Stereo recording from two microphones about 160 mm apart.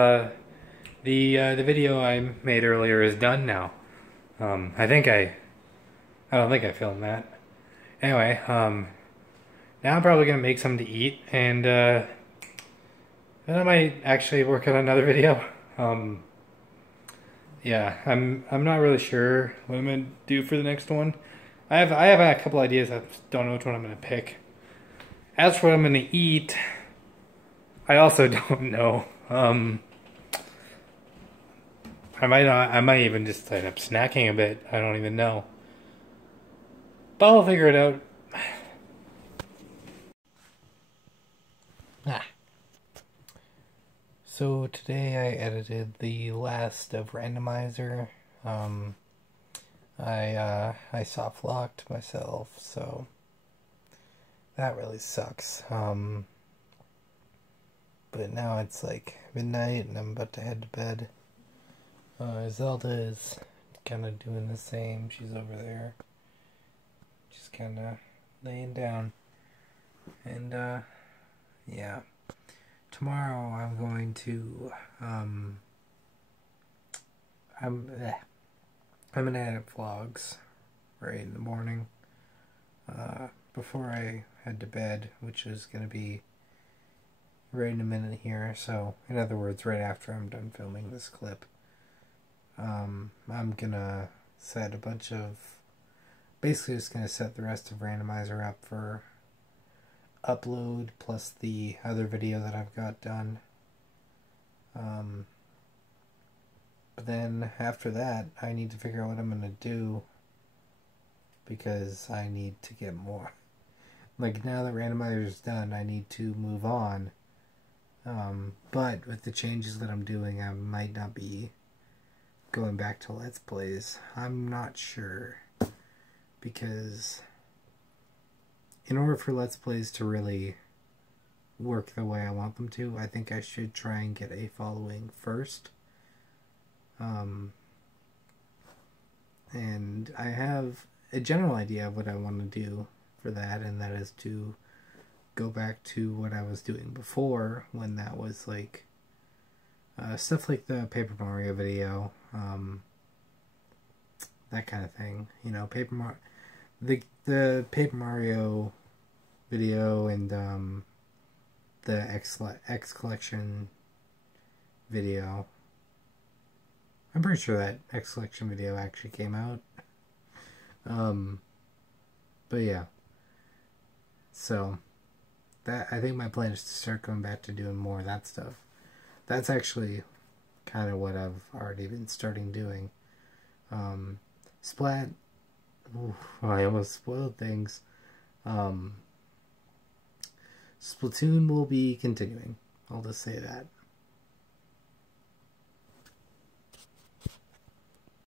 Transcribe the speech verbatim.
Uh, the uh, the video I made earlier is done now. Um, I think I, I don't think I filmed that. Anyway, um, now I'm probably gonna make something to eat, and uh, then I might actually work on another video. Um, yeah, I'm I'm not really sure what I'm gonna do for the next one. I have I have a couple ideas. I don't know which one I'm gonna pick. As for what I'm gonna eat, I also don't know. Um, I might not, I might even just end up snacking a bit. I don't even know. But I'll figure it out. Ah. So today I edited the last of Randomizer. Um, I uh, I soft locked myself, so that really sucks. Um, but now it's like midnight and I'm about to head to bed. Uh, Zelda is kind of doing the same. She's over there, just kind of laying down. And uh, yeah, tomorrow I'm going to um, I'm eh, I'm gonna edit vlogs right in the morning uh, before I head to bed, which is gonna be right in a minute here. So in other words, right after I'm done filming this clip. Um, I'm gonna set a bunch of, basically just gonna set the rest of Randomizer up for upload, plus the other video that I've got done. Um, but then after that, I need to figure out what I'm gonna do, because I need to get more. Like, now that Randomizer's done, I need to move on. Um, but with the changes that I'm doing, I might not be going back to Let's Plays. I'm not sure, because in order for Let's Plays to really work the way I want them to, I think I should try and get a following first. Um, and I have a general idea of what I want to do for that, and that is to go back to what I was doing before, when that was like Uh, stuff like the Paper Mario video, um, that kind of thing. You know, Paper Mar the the Paper Mario video and um, the X X Collection video. I'm pretty sure that X Collection video actually came out. Um, but yeah, so that I think my plan is to start going back to doing more of that stuff. That's actually kind of what I've already been starting doing. Um, Splat, ooh, I almost spoiled things. Um, Splatoon will be continuing. I'll just say that.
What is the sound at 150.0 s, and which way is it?
Speech, 25° left (ahead or behind).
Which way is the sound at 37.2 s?
15° left (ahead or behind).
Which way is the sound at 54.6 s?
15° left (ahead or behind).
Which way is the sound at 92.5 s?
15° left (ahead or behind).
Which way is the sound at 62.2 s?
30° left (ahead or behind).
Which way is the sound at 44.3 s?
10° left (ahead or behind).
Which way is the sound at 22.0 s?
10° left (ahead or behind).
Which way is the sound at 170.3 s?
20° left (ahead or behind).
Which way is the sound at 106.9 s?
20° left (ahead or behind).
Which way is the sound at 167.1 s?
20° left (ahead or behind).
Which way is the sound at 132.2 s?
20° left (ahead or behind).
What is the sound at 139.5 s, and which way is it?
Speech, 20° left (ahead or behind).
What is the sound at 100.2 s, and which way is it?
Speech, 20° left (ahead or behind).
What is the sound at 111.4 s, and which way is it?
Speech, 20° left (ahead or behind).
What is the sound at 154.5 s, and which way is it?
Speech, 20° left (ahead or behind).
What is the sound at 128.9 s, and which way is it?
Speech, 20° left (ahead or behind).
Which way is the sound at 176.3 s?
20° left (ahead or behind).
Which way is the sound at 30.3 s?
15° left (ahead or behind).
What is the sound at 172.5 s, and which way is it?
Speech, 20° left (ahead or behind).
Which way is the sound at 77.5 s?
5° left (ahead or behind).